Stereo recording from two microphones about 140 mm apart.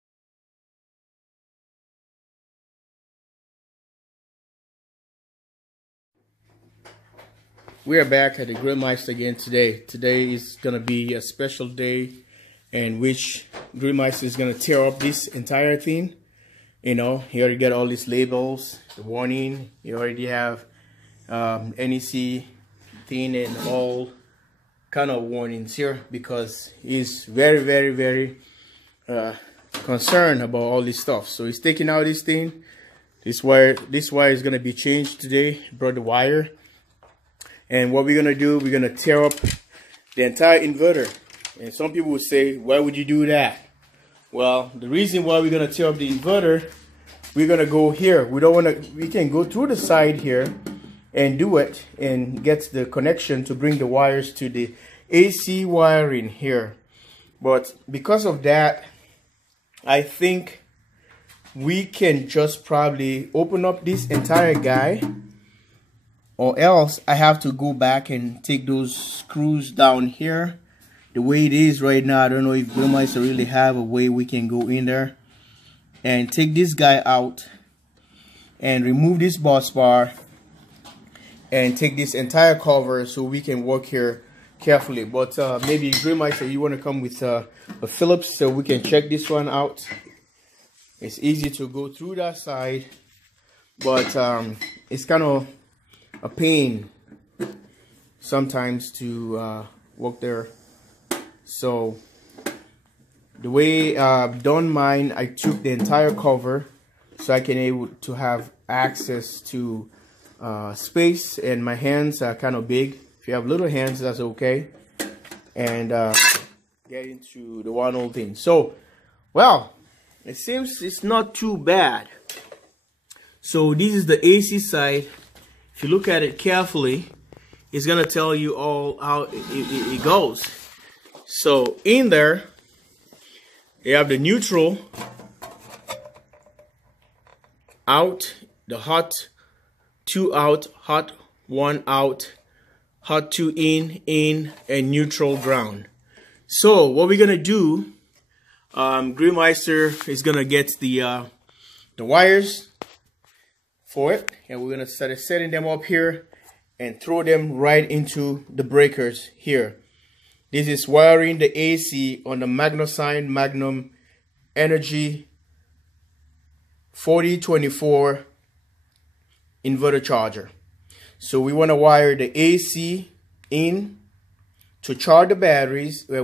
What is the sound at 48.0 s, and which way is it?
Speech, 20° left (ahead or behind).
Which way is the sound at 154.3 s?
Centre (ahead or behind).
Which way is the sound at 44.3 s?
5° right (ahead or behind).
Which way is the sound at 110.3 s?
15° left (ahead or behind).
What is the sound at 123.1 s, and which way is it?
Speech, 25° left (ahead or behind).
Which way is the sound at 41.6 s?
10° right (ahead or behind).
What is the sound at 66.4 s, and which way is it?
Speech, centre (ahead or behind).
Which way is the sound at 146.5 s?
30° left (ahead or behind).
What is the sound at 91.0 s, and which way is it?
Speech, centre (ahead or behind).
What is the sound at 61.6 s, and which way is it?
Speech, centre (ahead or behind).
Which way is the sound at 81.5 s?
15° left (ahead or behind).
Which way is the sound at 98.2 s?
10° left (ahead or behind).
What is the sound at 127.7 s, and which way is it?
Speech, 10° left (ahead or behind).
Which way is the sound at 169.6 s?
5° left (ahead or behind).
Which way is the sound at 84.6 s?
10° left (ahead or behind).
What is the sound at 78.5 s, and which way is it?
Speech, 20° left (ahead or behind).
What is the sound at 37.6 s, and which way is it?
Speech, 20° left (ahead or behind).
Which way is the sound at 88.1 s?
15° left (ahead or behind).